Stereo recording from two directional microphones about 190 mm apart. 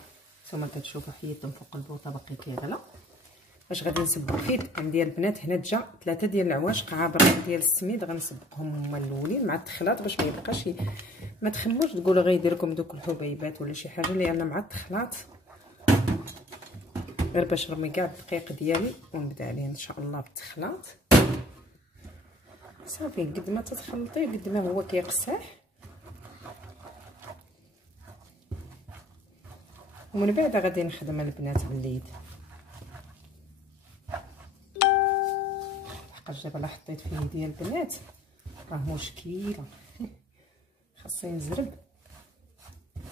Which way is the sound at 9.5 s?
60° left (ahead or behind).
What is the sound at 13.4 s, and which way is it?
Speech, 40° left (ahead or behind).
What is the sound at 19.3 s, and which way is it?
Speech, 45° left (ahead or behind).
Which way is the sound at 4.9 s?
40° left (ahead or behind).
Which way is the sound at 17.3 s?
35° left (ahead or behind).